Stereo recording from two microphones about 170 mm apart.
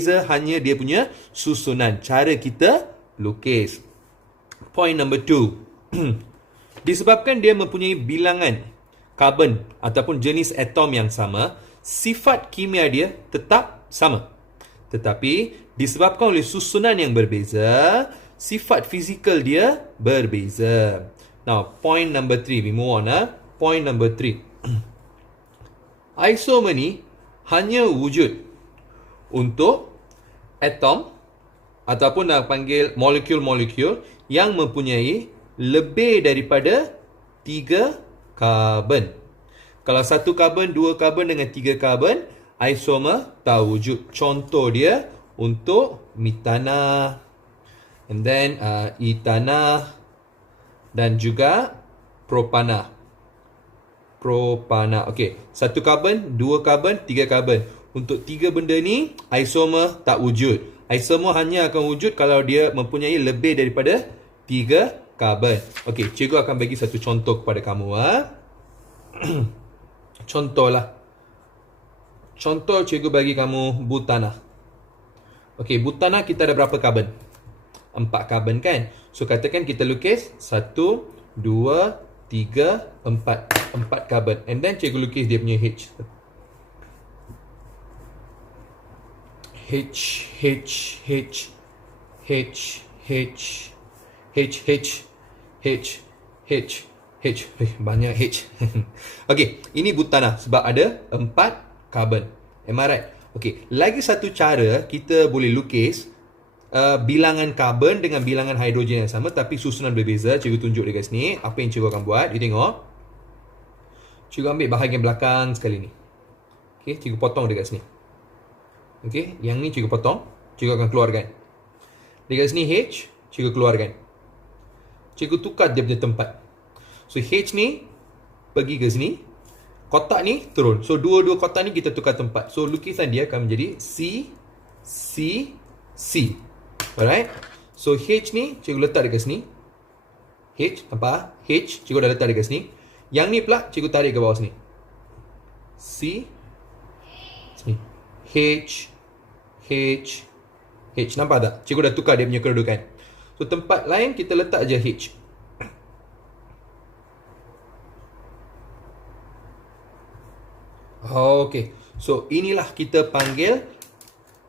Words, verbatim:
hanya dia punya susunan, cara kita lukis. Point number two. Disebabkan dia mempunyai bilangan karbon ataupun jenis atom yang sama, sifat kimia dia tetap sama. Tetapi disebabkan oleh susunan yang berbeza, sifat fizikal dia berbeza. Now, point number three. We move on. Huh? Point number three. Isomer ni hanya wujud untuk atom ataupun nak panggil molekul-molekul yang mempunyai lebih daripada tiga karbon. Kalau satu karbon, dua karbon dengan tiga karbon, isomer tak wujud. Contoh dia untuk metana, and then uh, etana dan juga propana. Propana. Okey, satu karbon, dua karbon, tiga karbon. Untuk tiga benda ni, isomer tak wujud. Isomer hanya akan wujud kalau dia mempunyai lebih daripada tiga karbon. Okey, cikgu akan bagi satu contoh kepada kamu. Ha? Contohlah. Contoh cikgu bagi kamu butana. Okey, butana kita ada berapa karbon? Empat karbon kan? So, katakan kita lukis satu, dua, tiga, empat. Empat karbon. And then cikgu lukis dia punya H. H, H, H, H, H, H, H, H, H, H. Eh, banyak H. Okey, ini butana sebab ada empat karbon. Am I right? Okey, lagi satu cara kita boleh lukis uh, bilangan karbon dengan bilangan hidrogen yang sama tapi susunan berbeza. Cikgu tunjuk dia kat sini. Apa yang cikgu akan buat? You tengok. Cikgu ambil bahagian belakang sekali ni. Okey, cikgu potong dia kat sini. Okey, yang ni cikgu potong. Cikgu akan keluarkan. Dekat sini H, cikgu keluarkan. Cikgu tukar dia punya tempat. So, H ni pergi ke sini. Kotak ni turun. So, dua-dua kotak ni kita tukar tempat. So, lukisan dia akan menjadi C, C, C. Alright. So, H ni cikgu letak dekat sini. H, nampak? H, cikgu dah letak dekat sini. Yang ni pula cikgu tarik ke bawah sini. C, sini. H, H, H. Nampak tak? Cikgu dah tukar dia punya kedudukan. So, tempat lain kita letak je H. Okay. So, inilah kita panggil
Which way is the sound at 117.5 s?
40° right (ahead or behind).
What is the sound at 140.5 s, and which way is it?
Speech, 40° right (ahead or behind).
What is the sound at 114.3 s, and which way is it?
Speech, 40° right (ahead or behind).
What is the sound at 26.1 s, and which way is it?
A man's voice, 40° right (ahead or behind).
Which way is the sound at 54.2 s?
40° right (ahead or behind).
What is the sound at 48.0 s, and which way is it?
Speech, 45° right (ahead or behind).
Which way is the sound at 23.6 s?
40° right (ahead or behind).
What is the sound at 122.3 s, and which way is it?
A man's voice, 40° right (ahead or behind).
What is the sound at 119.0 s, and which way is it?
Speech, 40° right (ahead or behind).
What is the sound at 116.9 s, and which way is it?
Speech, 40° right (ahead or behind).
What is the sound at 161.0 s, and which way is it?
Speech, 40° right (ahead or behind).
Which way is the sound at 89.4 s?
40° right (ahead or behind).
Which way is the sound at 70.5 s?
40° right (ahead or behind).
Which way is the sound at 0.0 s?
45° right (ahead or behind).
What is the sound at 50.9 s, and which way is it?
Speech, 40° right (ahead or behind).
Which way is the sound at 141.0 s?
40° right (ahead or behind).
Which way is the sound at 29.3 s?
40° right (ahead or behind).